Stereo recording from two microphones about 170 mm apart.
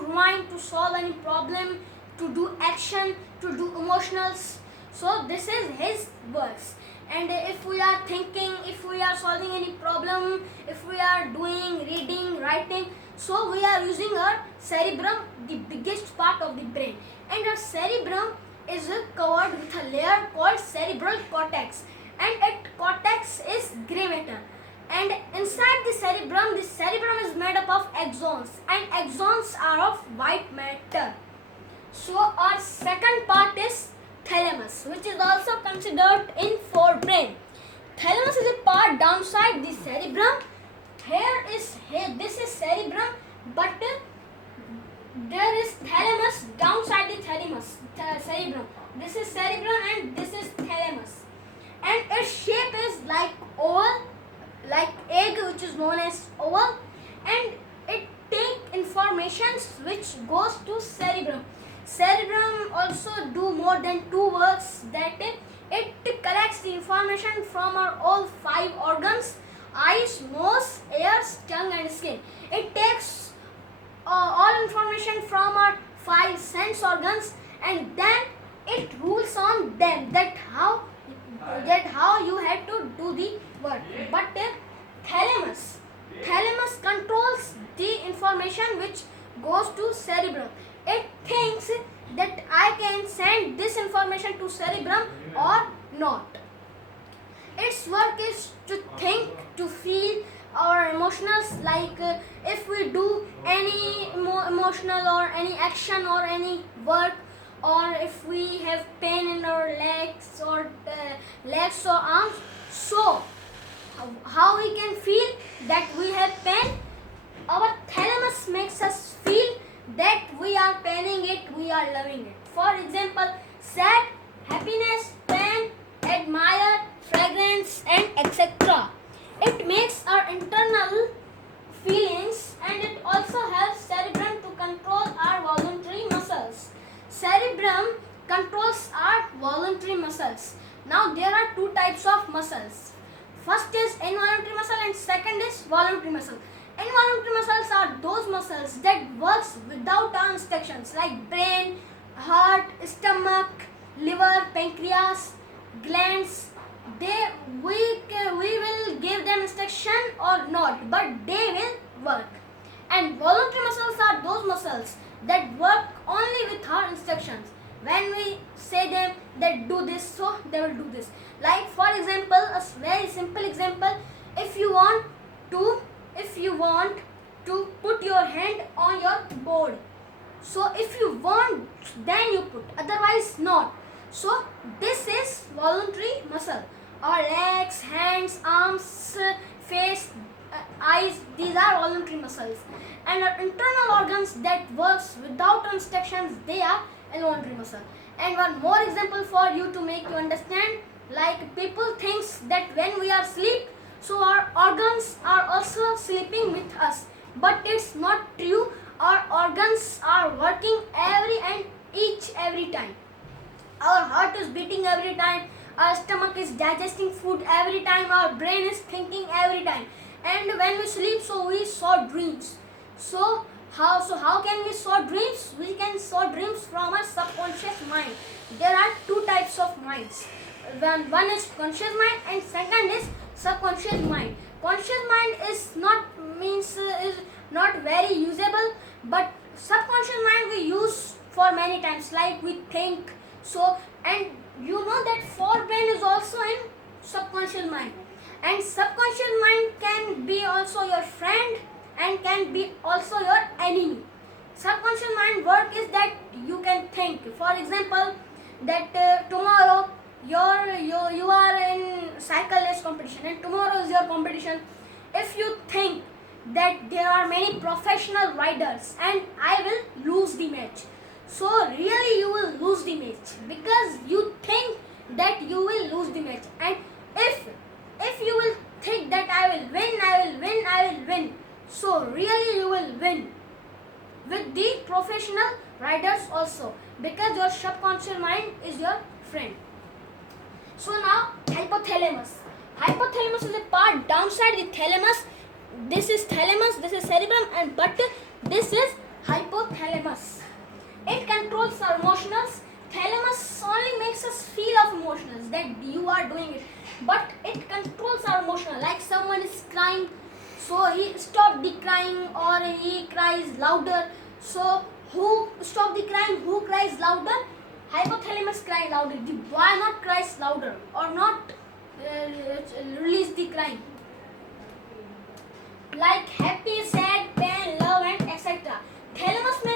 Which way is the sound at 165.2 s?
20° right (ahead or behind).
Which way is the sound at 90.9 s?
15° right (ahead or behind).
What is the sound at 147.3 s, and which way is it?
A woman's voice, 20° right (ahead or behind).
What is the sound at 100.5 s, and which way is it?
Child singing, 15° right (ahead or behind).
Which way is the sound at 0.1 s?
15° right (ahead or behind).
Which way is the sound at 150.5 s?
15° right (ahead or behind).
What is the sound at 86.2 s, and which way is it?
A child's voice, 15° right (ahead or behind).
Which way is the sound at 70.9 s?
15° right (ahead or behind).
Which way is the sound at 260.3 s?
15° right (ahead or behind).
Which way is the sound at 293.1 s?
20° right (ahead or behind).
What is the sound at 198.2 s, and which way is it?
A woman's voice, 20° right (ahead or behind).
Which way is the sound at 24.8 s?
15° right (ahead or behind).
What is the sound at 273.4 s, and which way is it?
A child's voice, 20° right (ahead or behind).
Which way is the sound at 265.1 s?
15° right (ahead or behind).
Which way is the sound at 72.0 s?
15° right (ahead or behind).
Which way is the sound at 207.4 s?
15° right (ahead or behind).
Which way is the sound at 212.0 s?
15° right (ahead or behind).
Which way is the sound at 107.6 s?
15° right (ahead or behind).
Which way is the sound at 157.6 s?
15° right (ahead or behind).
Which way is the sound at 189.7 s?
15° right (ahead or behind).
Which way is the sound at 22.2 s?
15° right (ahead or behind).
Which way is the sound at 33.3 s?
15° right (ahead or behind).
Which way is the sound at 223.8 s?
15° right (ahead or behind).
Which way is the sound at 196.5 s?
15° right (ahead or behind).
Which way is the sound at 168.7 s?
15° right (ahead or behind).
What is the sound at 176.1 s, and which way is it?
A woman's voice, 15° right (ahead or behind).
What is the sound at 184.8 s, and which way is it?
A woman's voice, 15° right (ahead or behind).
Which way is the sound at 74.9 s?
15° right (ahead or behind).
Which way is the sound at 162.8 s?
20° right (ahead or behind).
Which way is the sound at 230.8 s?
15° right (ahead or behind).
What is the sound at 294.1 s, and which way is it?
A woman's voice, 40° right (ahead or behind).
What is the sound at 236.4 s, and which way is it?
Female singing, 15° right (ahead or behind).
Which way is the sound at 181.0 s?
15° right (ahead or behind).